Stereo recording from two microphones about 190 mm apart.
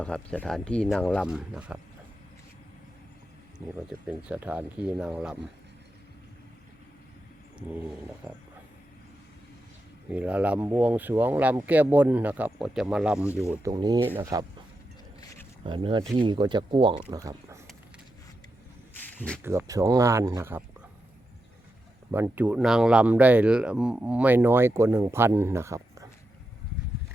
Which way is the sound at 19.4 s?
15° right (ahead or behind).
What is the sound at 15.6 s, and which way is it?
Speech, 25° right (ahead or behind).